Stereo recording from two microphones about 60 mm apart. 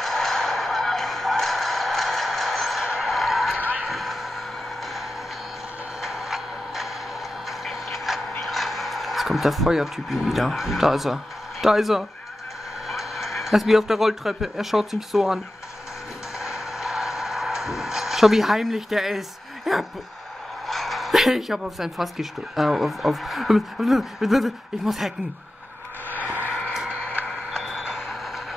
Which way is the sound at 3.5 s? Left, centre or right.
Right.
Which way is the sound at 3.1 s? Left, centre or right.
Centre.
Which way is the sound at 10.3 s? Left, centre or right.
Centre.